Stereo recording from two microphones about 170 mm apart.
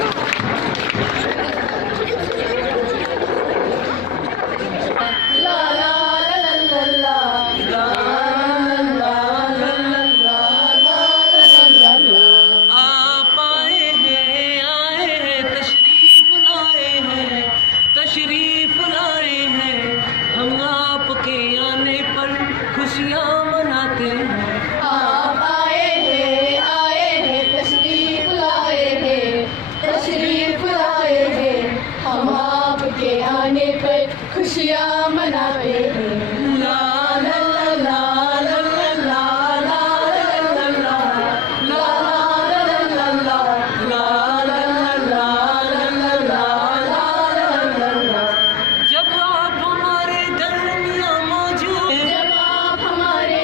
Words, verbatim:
तशरीफ लाए हैं, हम आपके आने पर खुशियाँ मनाते हैं। आप आए हैं, आए हैं, तशरीफ लाए हैं, तशरीफ लाए हैं, हम आपके आने पर खुशियाँ मनाते हैं। ला ला ला ला ला ला जब आप हमारे दरमियाँ मौजूद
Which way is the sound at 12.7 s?
15° right (ahead or behind).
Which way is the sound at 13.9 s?
50° right (ahead or behind).